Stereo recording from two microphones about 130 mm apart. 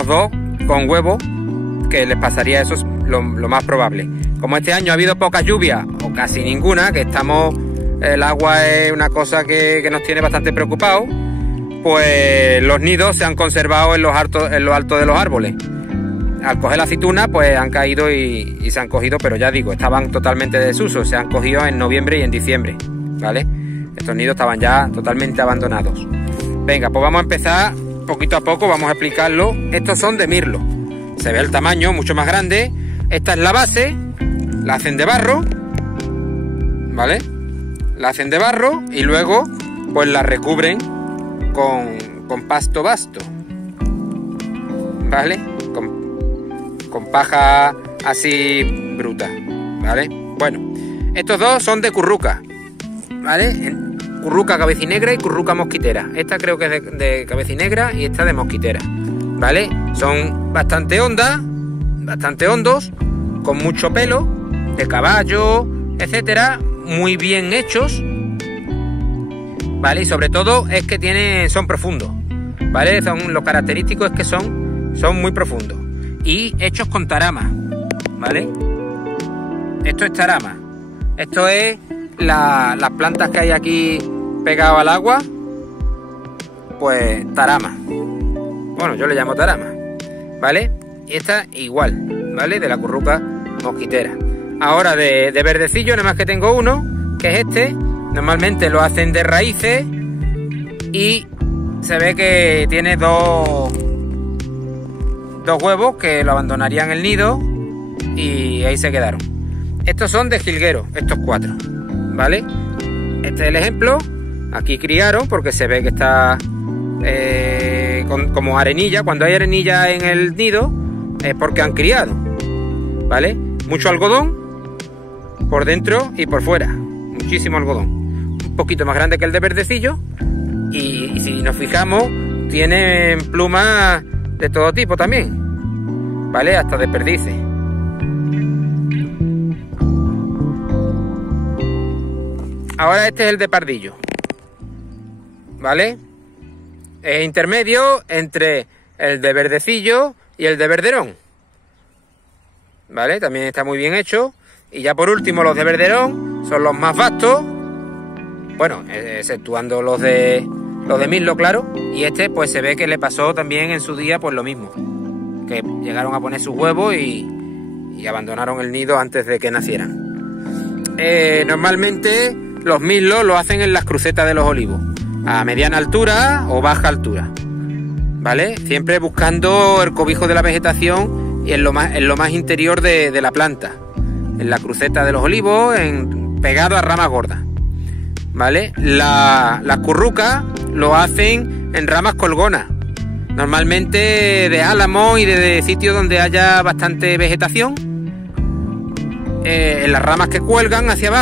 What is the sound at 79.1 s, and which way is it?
Music, centre (ahead or behind).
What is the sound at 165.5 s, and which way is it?
Speech, 10° right (ahead or behind).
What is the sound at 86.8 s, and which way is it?
Speech, 20° right (ahead or behind).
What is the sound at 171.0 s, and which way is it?
Speech, 15° right (ahead or behind).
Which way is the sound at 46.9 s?
5° right (ahead or behind).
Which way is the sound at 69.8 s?
10° right (ahead or behind).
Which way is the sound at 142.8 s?
15° right (ahead or behind).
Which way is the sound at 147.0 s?
10° right (ahead or behind).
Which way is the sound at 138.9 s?
5° right (ahead or behind).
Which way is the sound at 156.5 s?
5° right (ahead or behind).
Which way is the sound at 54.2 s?
5° right (ahead or behind).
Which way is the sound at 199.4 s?
10° right (ahead or behind).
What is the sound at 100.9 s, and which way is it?
Speech, 10° right (ahead or behind).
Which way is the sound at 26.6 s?
15° right (ahead or behind).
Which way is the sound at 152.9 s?
10° right (ahead or behind).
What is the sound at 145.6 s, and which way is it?
Speech, 10° right (ahead or behind).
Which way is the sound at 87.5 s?
Centre (ahead or behind).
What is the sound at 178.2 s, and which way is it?
Speech, 5° right (ahead or behind).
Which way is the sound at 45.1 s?
10° right (ahead or behind).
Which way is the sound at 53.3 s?
25° right (ahead or behind).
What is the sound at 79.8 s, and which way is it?
Speech, 5° right (ahead or behind).